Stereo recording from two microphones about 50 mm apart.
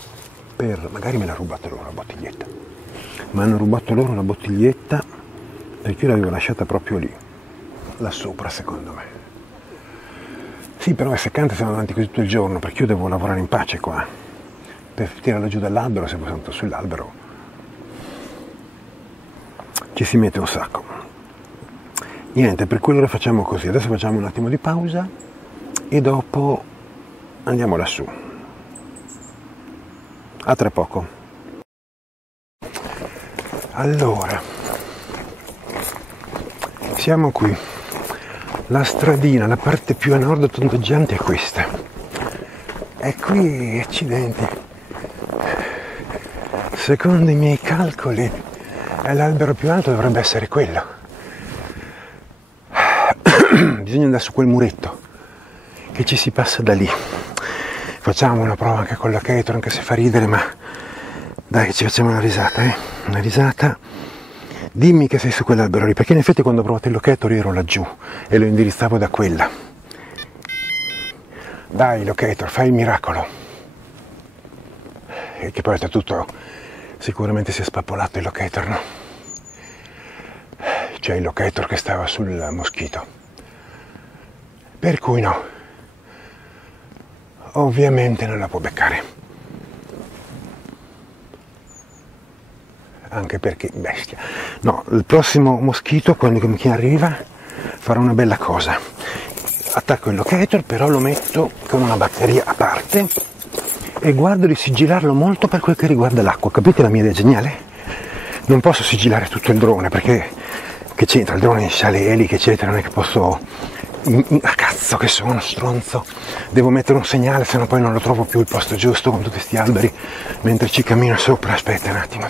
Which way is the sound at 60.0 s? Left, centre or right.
Centre.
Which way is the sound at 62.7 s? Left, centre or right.
Centre.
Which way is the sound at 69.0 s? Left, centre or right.
Centre.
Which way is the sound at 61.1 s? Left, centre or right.
Centre.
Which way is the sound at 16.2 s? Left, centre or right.
Right.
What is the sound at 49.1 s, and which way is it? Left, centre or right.
Speech, centre.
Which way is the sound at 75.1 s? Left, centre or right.
Right.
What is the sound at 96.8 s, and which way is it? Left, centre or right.
Speech, centre.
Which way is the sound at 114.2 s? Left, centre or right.
Centre.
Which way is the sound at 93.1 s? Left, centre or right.
Centre.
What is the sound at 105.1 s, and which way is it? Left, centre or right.
Speech, centre.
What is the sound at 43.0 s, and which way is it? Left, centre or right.
Speech, centre.